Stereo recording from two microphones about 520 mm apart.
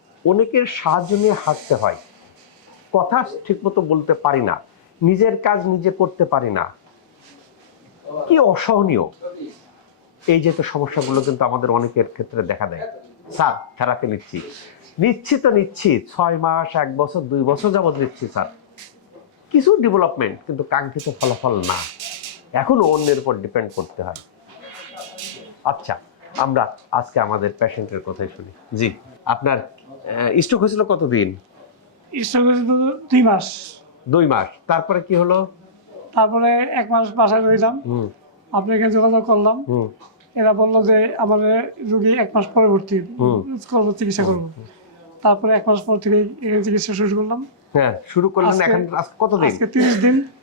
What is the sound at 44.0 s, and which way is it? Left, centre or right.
Speech, right.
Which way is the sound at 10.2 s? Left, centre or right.
Left.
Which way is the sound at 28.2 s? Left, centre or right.
Left.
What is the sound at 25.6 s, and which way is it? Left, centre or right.
Speech, left.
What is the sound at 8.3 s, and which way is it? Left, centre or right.
Speech, left.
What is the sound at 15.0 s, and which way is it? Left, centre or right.
Speech, left.